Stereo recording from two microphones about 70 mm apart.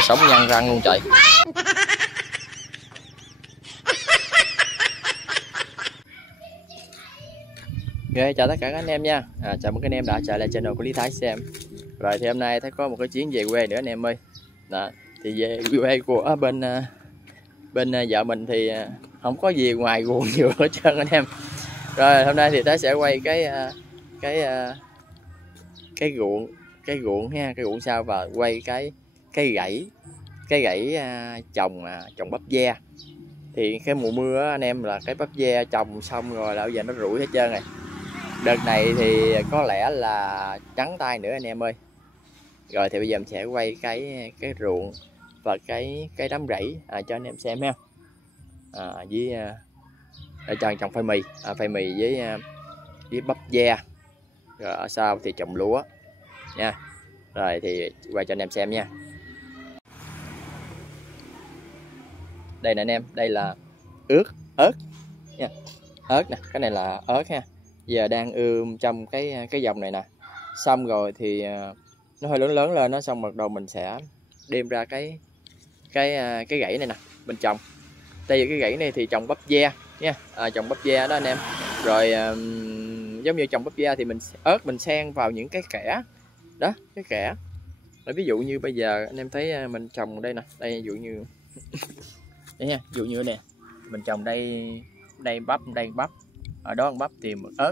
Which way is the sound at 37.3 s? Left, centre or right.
Right.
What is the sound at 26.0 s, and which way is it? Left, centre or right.
Speech, right.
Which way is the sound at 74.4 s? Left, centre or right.
Right.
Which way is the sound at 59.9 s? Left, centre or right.
Left.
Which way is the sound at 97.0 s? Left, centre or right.
Centre.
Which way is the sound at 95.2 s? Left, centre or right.
Right.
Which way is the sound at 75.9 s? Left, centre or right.
Centre.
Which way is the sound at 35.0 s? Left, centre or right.
Right.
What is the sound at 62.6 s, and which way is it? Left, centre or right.
A man's voice, right.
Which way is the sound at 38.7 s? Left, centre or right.
Right.